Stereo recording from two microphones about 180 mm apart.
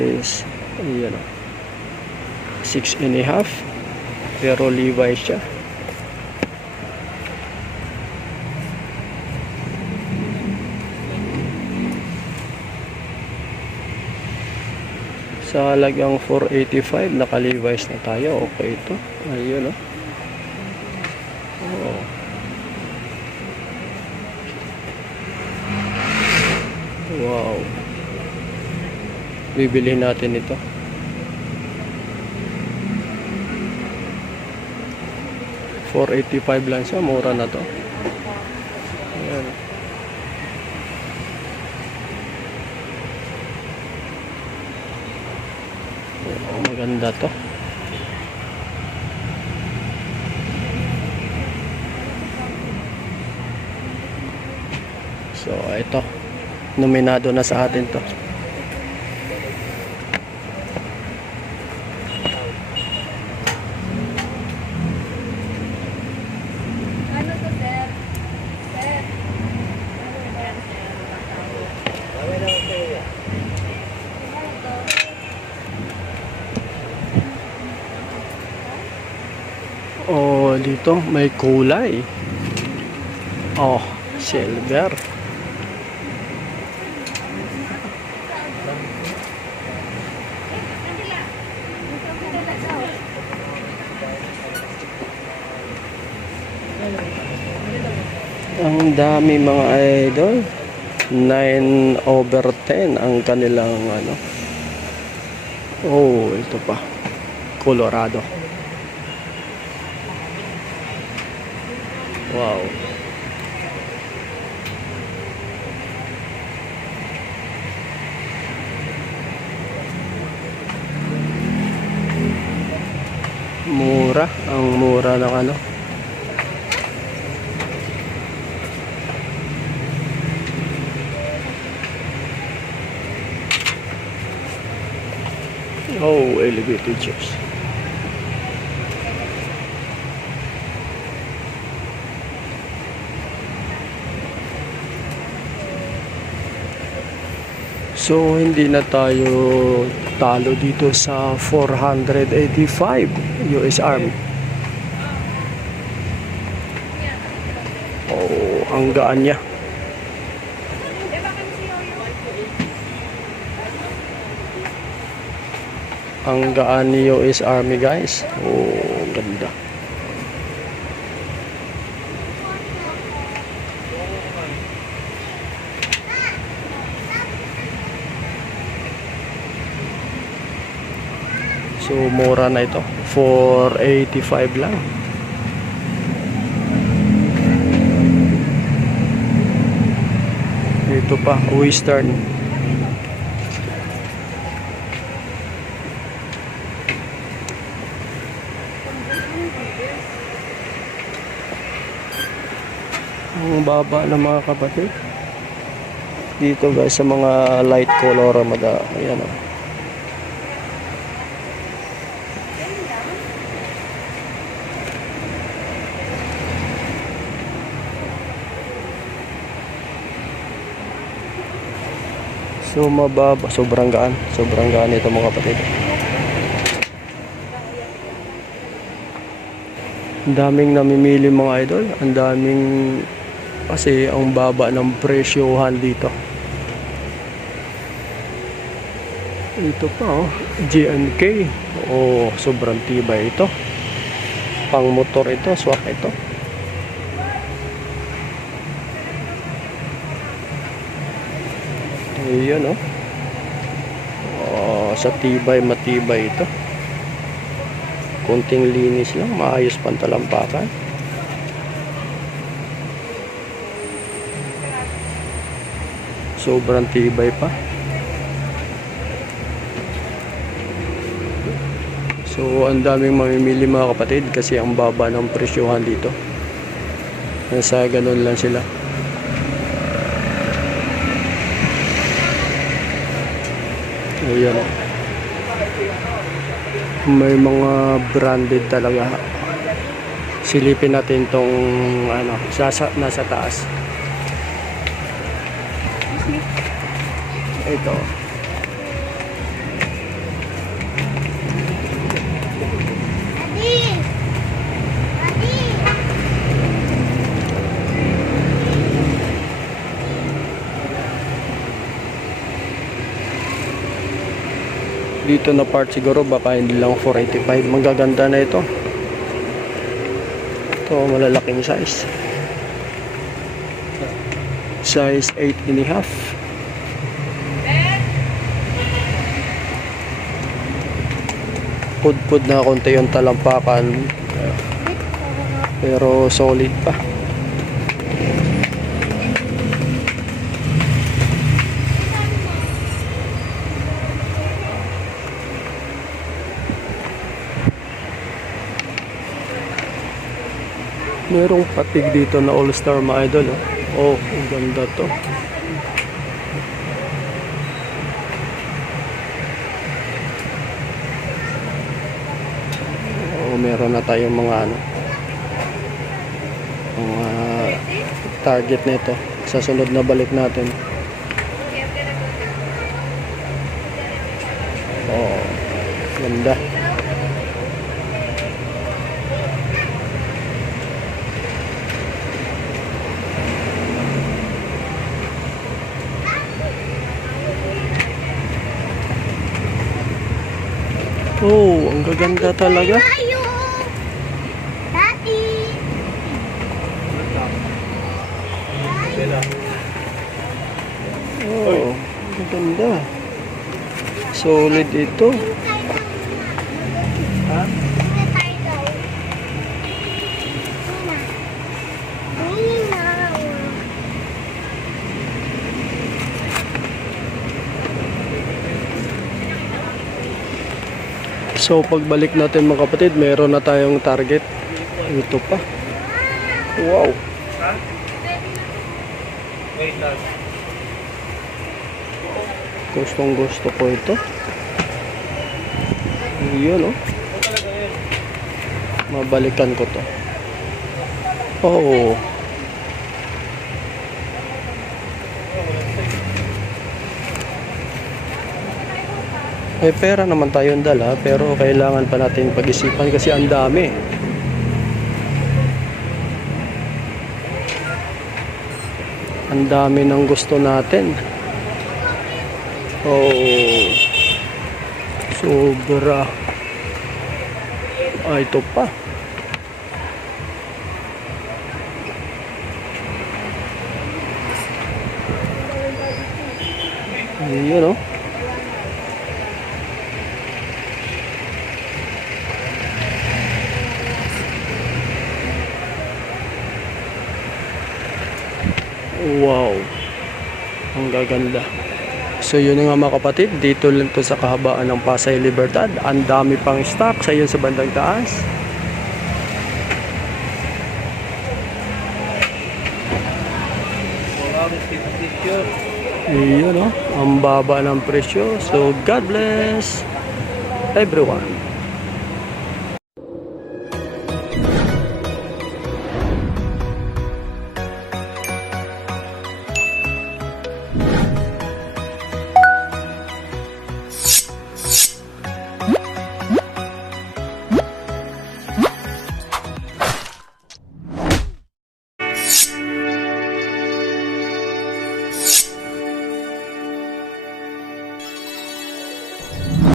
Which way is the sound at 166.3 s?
Centre (ahead or behind).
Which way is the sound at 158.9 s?
10° right (ahead or behind).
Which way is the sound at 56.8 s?
Centre (ahead or behind).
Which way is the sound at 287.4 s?
10° right (ahead or behind).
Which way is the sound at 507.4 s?
5° right (ahead or behind).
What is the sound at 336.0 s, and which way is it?
Speech, 5° right (ahead or behind).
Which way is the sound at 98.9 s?
Centre (ahead or behind).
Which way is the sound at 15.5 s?
Centre (ahead or behind).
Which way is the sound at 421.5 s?
5° left (ahead or behind).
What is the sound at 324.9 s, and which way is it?
Speech, 5° left (ahead or behind).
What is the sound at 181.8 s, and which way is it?
Speech, centre (ahead or behind).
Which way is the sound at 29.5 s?
5° left (ahead or behind).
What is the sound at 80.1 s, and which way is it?
Speech, centre (ahead or behind).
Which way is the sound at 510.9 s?
10° left (ahead or behind).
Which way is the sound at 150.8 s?
15° right (ahead or behind).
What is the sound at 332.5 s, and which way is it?
Speech, 5° left (ahead or behind).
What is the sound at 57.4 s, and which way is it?
Speech, 10° right (ahead or behind).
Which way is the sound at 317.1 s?
5° right (ahead or behind).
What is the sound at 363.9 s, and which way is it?
Speech, centre (ahead or behind).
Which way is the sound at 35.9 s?
Centre (ahead or behind).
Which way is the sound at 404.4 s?
Centre (ahead or behind).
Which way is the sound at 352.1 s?
10° right (ahead or behind).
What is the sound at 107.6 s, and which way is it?
Speech, centre (ahead or behind).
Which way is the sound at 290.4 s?
10° right (ahead or behind).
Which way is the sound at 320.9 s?
5° left (ahead or behind).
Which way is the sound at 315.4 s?
15° left (ahead or behind).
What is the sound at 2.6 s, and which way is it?
Speech, 10° right (ahead or behind).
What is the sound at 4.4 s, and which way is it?
Speech, centre (ahead or behind).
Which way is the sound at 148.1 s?
Centre (ahead or behind).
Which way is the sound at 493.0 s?
10° left (ahead or behind).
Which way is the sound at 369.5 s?
Centre (ahead or behind).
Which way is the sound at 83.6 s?
5° left (ahead or behind).